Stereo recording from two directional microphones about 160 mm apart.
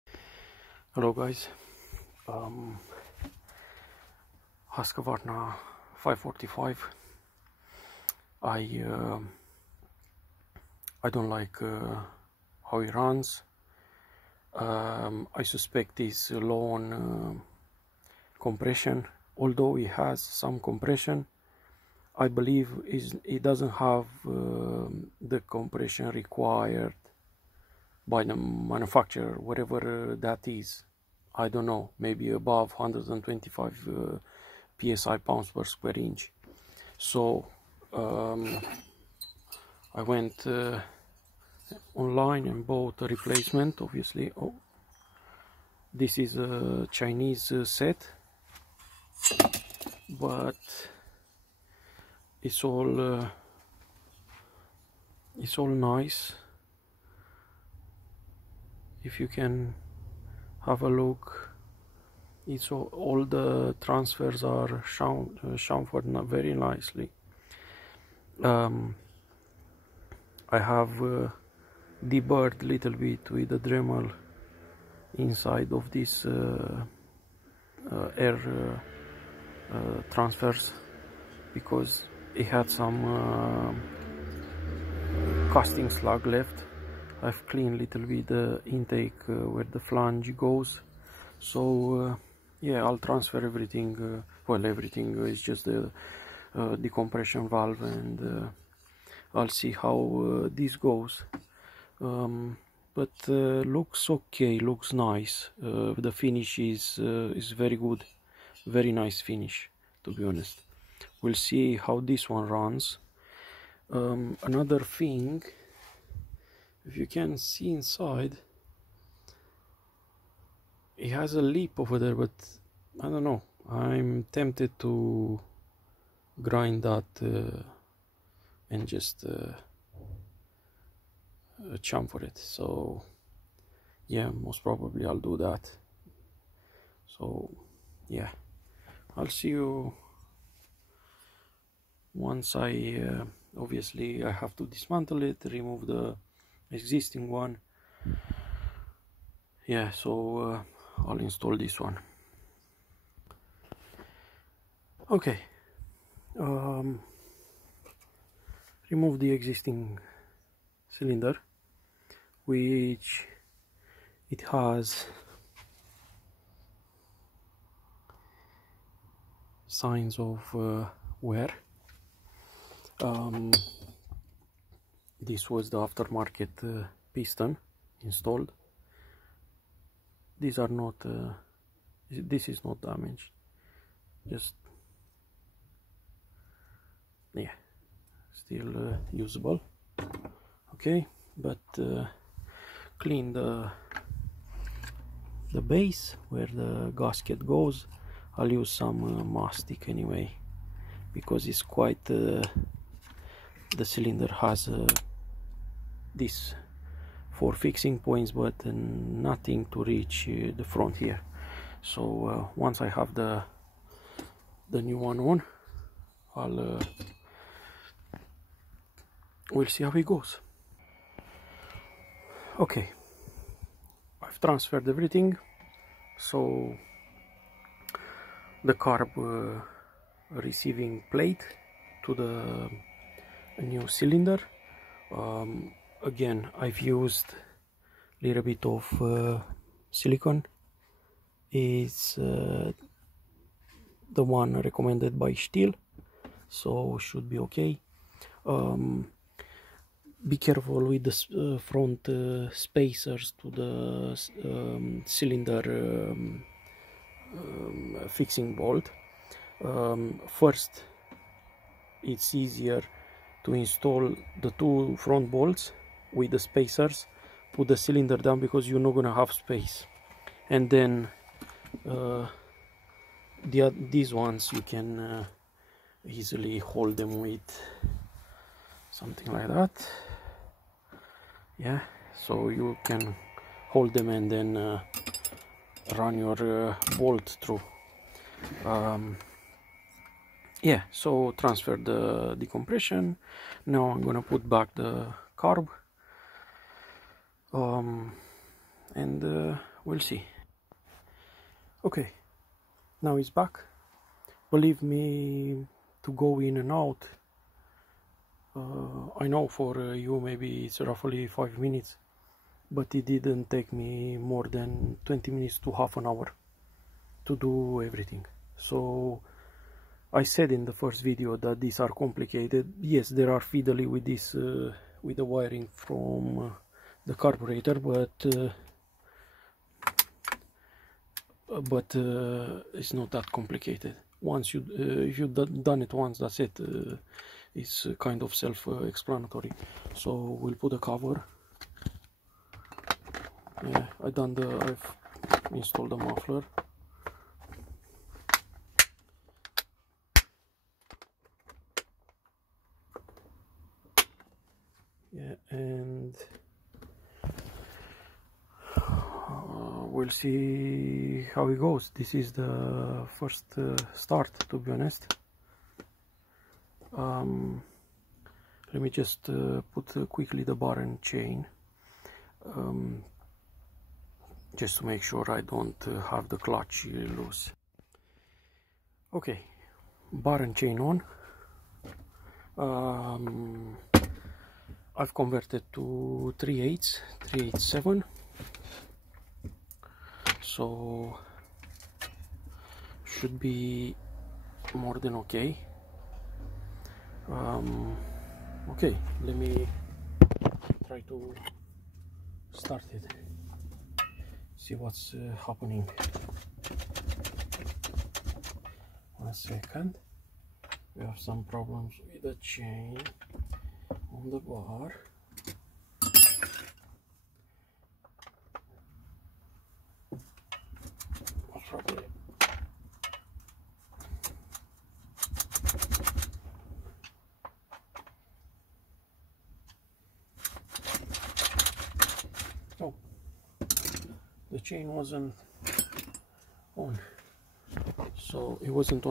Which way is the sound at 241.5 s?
50° right (ahead or behind).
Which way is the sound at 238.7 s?
40° right (ahead or behind).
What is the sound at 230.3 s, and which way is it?
Speech, 15° right (ahead or behind).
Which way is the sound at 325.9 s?
10° right (ahead or behind).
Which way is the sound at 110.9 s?
35° right (ahead or behind).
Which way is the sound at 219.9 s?
25° left (ahead or behind).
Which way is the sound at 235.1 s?
10° left (ahead or behind).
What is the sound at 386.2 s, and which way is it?
Speech, 25° right (ahead or behind).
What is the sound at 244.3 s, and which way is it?
Speech, 45° right (ahead or behind).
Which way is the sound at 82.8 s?
15° left (ahead or behind).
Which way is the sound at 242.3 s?
45° right (ahead or behind).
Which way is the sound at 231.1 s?
15° right (ahead or behind).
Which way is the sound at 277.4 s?
20° right (ahead or behind).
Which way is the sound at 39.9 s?
30° right (ahead or behind).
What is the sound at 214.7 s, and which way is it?
Speech, 15° right (ahead or behind).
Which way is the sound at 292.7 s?
30° right (ahead or behind).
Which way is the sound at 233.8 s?
25° right (ahead or behind).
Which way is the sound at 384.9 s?
15° right (ahead or behind).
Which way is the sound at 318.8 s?
20° left (ahead or behind).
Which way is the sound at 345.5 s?
25° right (ahead or behind).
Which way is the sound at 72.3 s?
10° right (ahead or behind).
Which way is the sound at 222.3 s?
20° right (ahead or behind).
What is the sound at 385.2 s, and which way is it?
Speech, 25° right (ahead or behind).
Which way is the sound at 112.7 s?
30° right (ahead or behind).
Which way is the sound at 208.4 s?
30° right (ahead or behind).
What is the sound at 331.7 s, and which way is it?
Speech, 35° right (ahead or behind).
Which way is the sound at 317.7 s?
20° right (ahead or behind).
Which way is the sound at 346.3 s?
10° right (ahead or behind).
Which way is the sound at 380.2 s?
20° right (ahead or behind).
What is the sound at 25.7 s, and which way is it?
Speech, 20° right (ahead or behind).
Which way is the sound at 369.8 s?
20° right (ahead or behind).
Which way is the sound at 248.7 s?
35° right (ahead or behind).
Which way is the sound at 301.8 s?
15° right (ahead or behind).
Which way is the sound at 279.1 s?
20° right (ahead or behind).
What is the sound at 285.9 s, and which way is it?
Speech, 20° right (ahead or behind).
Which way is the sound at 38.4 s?
55° right (ahead or behind).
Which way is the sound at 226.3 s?
15° left (ahead or behind).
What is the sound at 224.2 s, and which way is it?
Speech, 25° right (ahead or behind).